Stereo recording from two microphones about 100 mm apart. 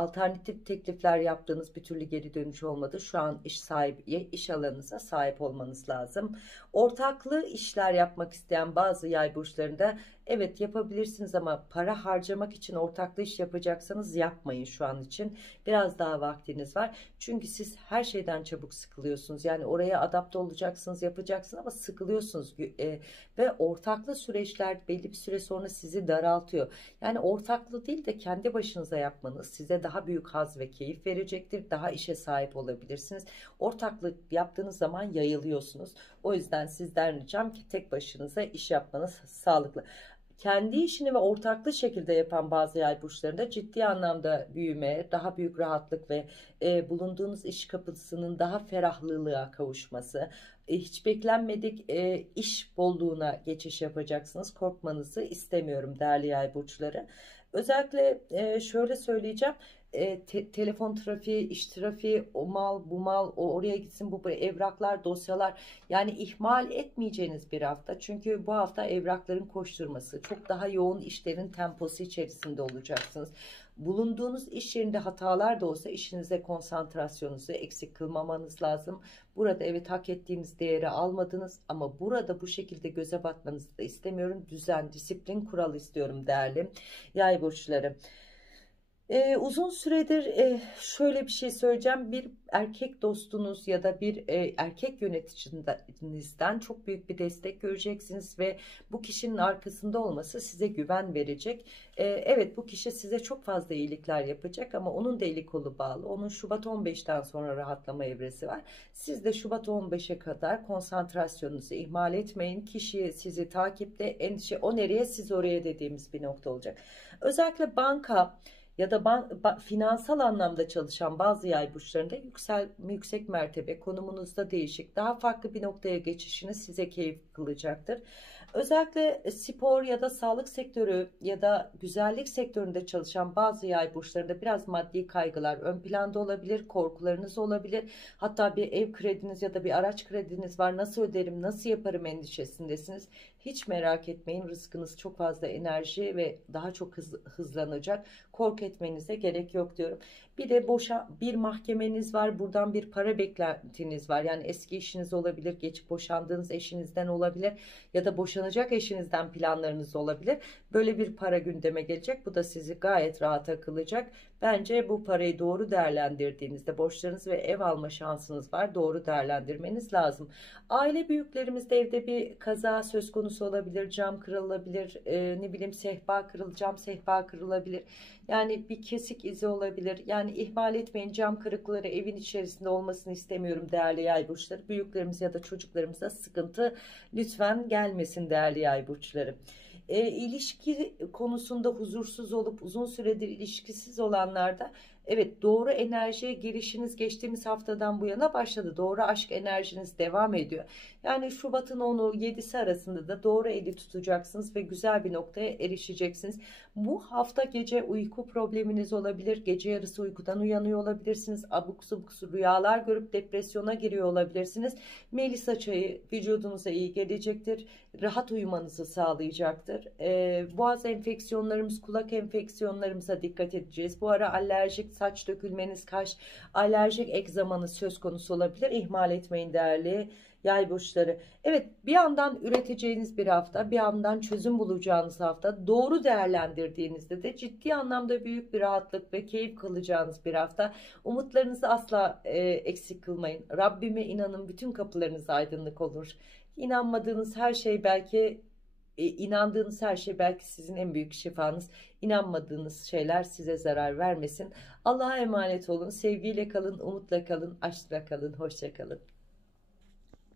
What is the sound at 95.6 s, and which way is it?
Speech, 20° left (ahead or behind).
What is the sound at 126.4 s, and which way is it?
Speech, 15° left (ahead or behind).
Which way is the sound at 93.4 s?
15° left (ahead or behind).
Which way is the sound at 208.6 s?
15° left (ahead or behind).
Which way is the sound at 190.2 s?
65° left (ahead or behind).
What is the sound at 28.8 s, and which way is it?
Speech, centre (ahead or behind).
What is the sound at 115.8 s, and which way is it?
Speech, 25° left (ahead or behind).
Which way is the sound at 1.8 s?
50° right (ahead or behind).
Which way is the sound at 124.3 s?
15° left (ahead or behind).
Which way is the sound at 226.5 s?
25° left (ahead or behind).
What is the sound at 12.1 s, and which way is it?
Speech, 20° left (ahead or behind).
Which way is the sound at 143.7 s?
5° left (ahead or behind).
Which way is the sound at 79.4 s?
10° left (ahead or behind).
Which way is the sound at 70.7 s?
15° left (ahead or behind).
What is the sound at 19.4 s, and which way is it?
Speech, 15° left (ahead or behind).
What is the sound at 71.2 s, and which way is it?
Speech, 10° left (ahead or behind).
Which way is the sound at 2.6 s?
Centre (ahead or behind).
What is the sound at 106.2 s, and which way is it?
Speech, 25° left (ahead or behind).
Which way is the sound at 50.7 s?
80° left.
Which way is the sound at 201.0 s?
15° left (ahead or behind).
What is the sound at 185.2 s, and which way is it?
Speech, 10° left (ahead or behind).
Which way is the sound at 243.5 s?
15° left (ahead or behind).